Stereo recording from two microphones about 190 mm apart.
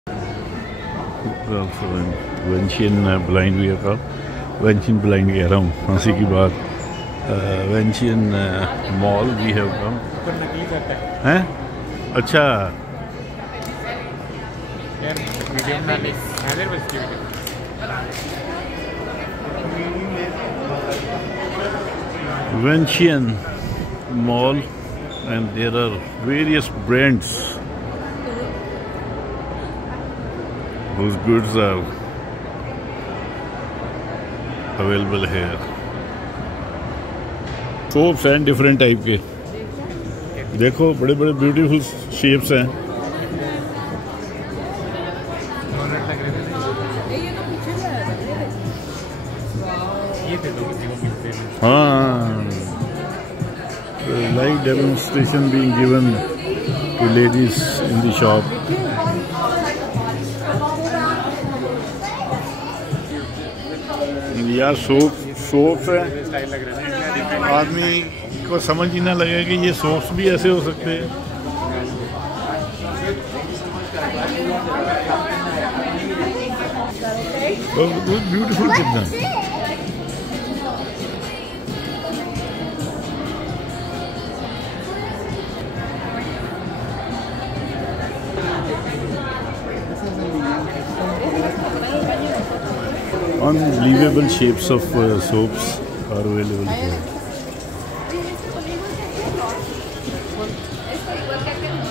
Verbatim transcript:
Wenn ich in blind weer ga, when ich in blind weer home, dan की बात when ich in mall भी है वो हैं अच्छा Venetian mall and there are various brands whose goods are available here. Soaps and different type के देखो बड़े बड़े beautiful shapes हैं. हाँ, live demonstration being given to ladies in the shop. यार सोप सोप्स है, आदमी को समझ ही ना लगे कि ये सोप्स भी ऐसे हो सकते हैं. बहुत ब्यूटीफुल कितना. Unbelievable shapes of uh, soaps are available here.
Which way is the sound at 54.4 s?
10° left (ahead or behind).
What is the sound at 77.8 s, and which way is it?
Speech, 45° left (ahead or behind).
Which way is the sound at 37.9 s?
25° left (ahead or behind).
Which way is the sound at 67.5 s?
20° right (ahead or behind).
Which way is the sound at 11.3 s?
Centre (ahead or behind).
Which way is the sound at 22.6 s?
5° left (ahead or behind).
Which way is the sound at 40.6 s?
40° left (ahead or behind).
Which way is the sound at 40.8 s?
45° left (ahead or behind).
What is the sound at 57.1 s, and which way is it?
Speech, 25° left (ahead or behind).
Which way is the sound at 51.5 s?
25° left (ahead or behind).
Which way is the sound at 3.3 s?
5° right (ahead or behind).